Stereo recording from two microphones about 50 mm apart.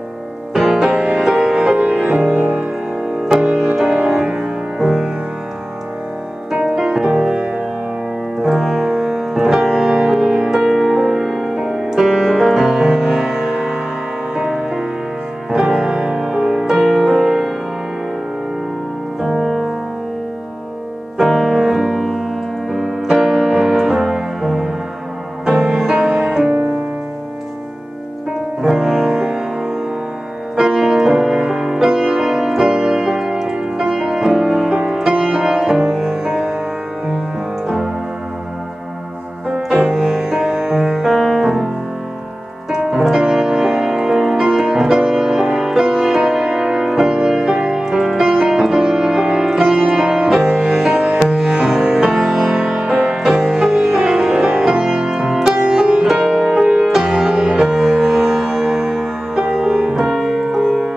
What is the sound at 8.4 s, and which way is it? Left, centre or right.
Music, centre.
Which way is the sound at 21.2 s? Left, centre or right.
Centre.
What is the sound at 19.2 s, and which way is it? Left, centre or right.
Music, centre.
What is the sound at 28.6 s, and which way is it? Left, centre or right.
Music, centre.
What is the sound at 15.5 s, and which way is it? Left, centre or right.
Music, centre.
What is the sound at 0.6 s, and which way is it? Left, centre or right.
Music, centre.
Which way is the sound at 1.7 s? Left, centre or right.
Right.